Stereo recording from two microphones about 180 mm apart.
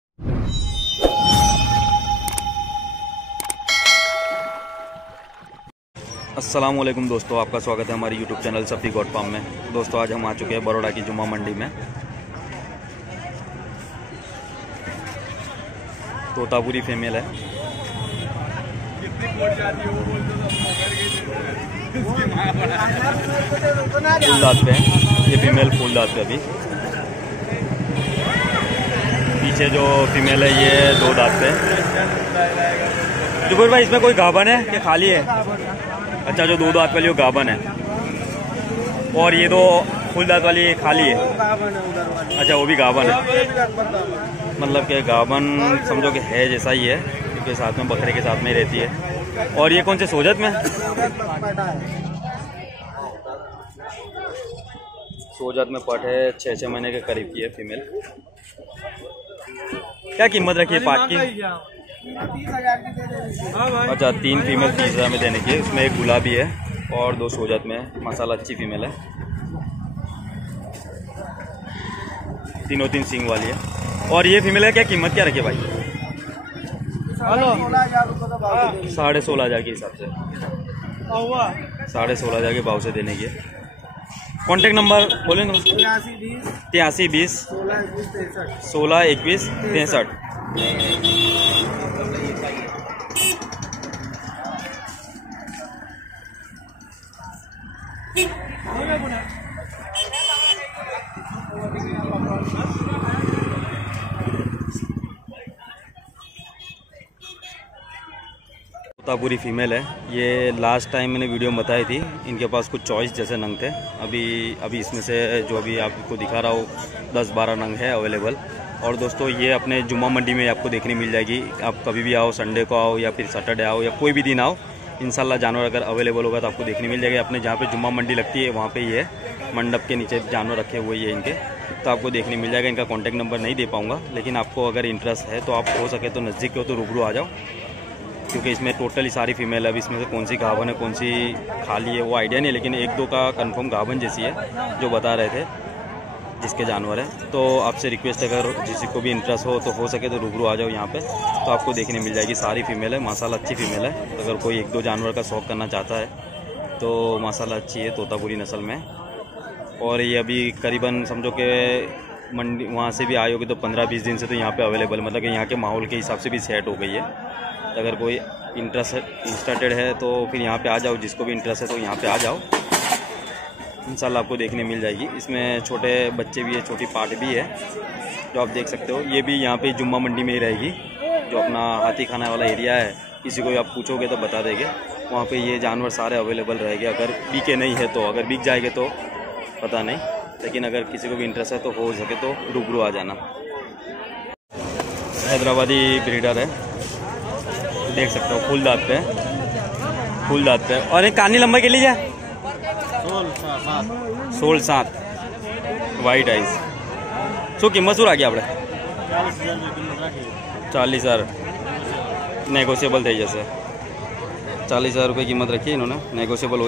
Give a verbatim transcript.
अस्सलामुअलैकुम दोस्तों, आपका स्वागत है हमारे YouTube channel Safi goat farm में। दोस्तों आज हम आ चुके हैं बड़ौदा की जुम्मा मंडी में। तोतापुरी फीमेल है। फूल दांत पे है ये फीमेल, फूल दांत पे अभी। पीछे जो फीमेल है ये दो दांत पे। जुबैर भाई इसमें कोई गाभन है कि खाली है? अच्छा, जो दो दांत वाली वो गाभन है और ये दो फुल दांत वाली खाली है। अच्छा, वो भी गाभन है, मतलब कि गाभन समझो कि है जैसा ही है, क्योंकि साथ में बकरे के साथ में रहती है। और ये कौन से सोजत में? सोजत में पट है, छः छः महीने के करीब की है फीमेल। क्या कीमत रखी है पाट की? अच्छा, तीन फीमेल तीस हज़ार में देने की है। उसमें एक गुलाबी है और दो सोजत में। माशाल्लाह अच्छी फीमेल है, तीनों तीन सींग वाली है। और ये फीमेल है, क्या कीमत क्या रखी भाई? साढ़े सोलह हज़ार के हिसाब से, साढ़े सोलह हज़ार के भाव से देने की है। कॉन्टेक्ट नंबर बोलेंगे? तिरासी बीस सोलह इक्कीस तिरसठ। तोतापुरी फीमेल है ये। लास्ट टाइम मैंने वीडियो में बताई थी, इनके पास कुछ चॉइस जैसे नंग थे। अभी अभी इसमें से जो अभी आपको दिखा रहा हूँ दस बारह नंग है अवेलेबल। और दोस्तों ये अपने जुम्मा मंडी में आपको देखने मिल जाएगी। आप कभी भी आओ, संडे को आओ या फिर सैटरडे आओ या कोई भी दिन आओ, इंशाल्लाह जानवर अगर अवेलेबल होगा तो आपको देखने मिल जाएगा। अपने जहाँ पे जुम्मा मंडी लगती है वहाँ पे ही है, मंडप के नीचे जानवर रखे हुए ही है इनके, तो आपको देखने मिल जाएगा। इनका कॉन्टैक्ट नंबर नहीं दे पाऊँगा, लेकिन आपको अगर इंटरेस्ट है तो आप हो सके तो नज़दीक हो तो रूबरू आ जाओ, क्योंकि इसमें टोटली सारी फीमेल है। अब इसमें से कौन सी गाभन है कौन सी खाली है वो आइडिया नहीं, लेकिन एक दो का कंफर्म गाभन जैसी है जो बता रहे थे जिसके जानवर है। तो आपसे रिक्वेस्ट अगर किसी को भी इंटरेस्ट हो तो हो सके तो रूबरू आ जाओ यहाँ पे, तो आपको देखने मिल जाएगी। सारी फीमेल है, माशाल्लाह अच्छी फीमेल है। तो अगर कोई एक दो जानवर का शौक़ करना चाहता है तो माशाल्लाह अच्छी है, तोतापुरी नस्ल में। और ये अभी करीबन समझो कि मंडी वहाँ से भी आई होगी तो पंद्रह बीस दिन से तो यहाँ पे अवेलेबल, मतलब कि यहाँ के माहौल के हिसाब से भी सेट हो गई है। अगर कोई इंटरेस्ट इंटरेस्टेड है तो फिर यहाँ पे आ जाओ, जिसको भी इंटरेस्ट है तो यहाँ पे आ जाओ, इंशाल्लाह आपको देखने मिल जाएगी। इसमें छोटे बच्चे भी है, छोटी पाट भी है जो आप देख सकते हो। ये भी यहाँ पे जुम्मा मंडी में ही रहेगी, जो अपना हाथी खाना वाला एरिया है। किसी को आप पूछोगे तो बता देंगे, वहाँ पे ये जानवर सारे अवेलेबल रहेंगे। अगर बिके नहीं है तो, अगर बिक जाएंगे तो पता नहीं, लेकिन अगर किसी को भी इंटरेस्ट है तो हो सके तो रूबरू आ जाना। हैदराबादी ब्रीडर है, देख सकते हो, फुल दांत पे, फुल दांत पे। और एक कानी लंबाई के लिए सोल सात वाइट आइज। शू किंमत शू राखी आपने? चालीस हज़ार नेगोशिएबल थे, जैसे चालीस हज़ार रुपये कीमत रखी है इन्होंने, नेगोशिएबल हो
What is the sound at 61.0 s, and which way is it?
A man's voice, 65° right (ahead or behind).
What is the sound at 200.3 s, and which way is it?
A man's voice, 5° right (ahead or behind).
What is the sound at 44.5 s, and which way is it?
Speech, 10° right (ahead or behind).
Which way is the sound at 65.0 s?
10° right (ahead or behind).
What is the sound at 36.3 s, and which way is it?
Speech, 10° right (ahead or behind).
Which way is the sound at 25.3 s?
10° right (ahead or behind).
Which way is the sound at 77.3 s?
45° right (ahead or behind).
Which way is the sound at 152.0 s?
5° right (ahead or behind).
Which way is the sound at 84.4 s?
10° right (ahead or behind).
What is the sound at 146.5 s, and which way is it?
Speech, 10° right (ahead or behind).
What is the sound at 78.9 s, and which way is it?
Speech, 20° right (ahead or behind).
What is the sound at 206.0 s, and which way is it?
A man's voice, centre (ahead or behind).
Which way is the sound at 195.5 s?
Centre (ahead or behind).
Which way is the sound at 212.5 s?
5° right (ahead or behind).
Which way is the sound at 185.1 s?
5° right (ahead or behind).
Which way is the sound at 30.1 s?
Centre (ahead or behind).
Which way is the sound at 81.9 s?
10° right (ahead or behind).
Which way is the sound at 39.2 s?
10° right (ahead or behind).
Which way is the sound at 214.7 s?
Centre (ahead or behind).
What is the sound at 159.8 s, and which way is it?
Speech, 5° right (ahead or behind).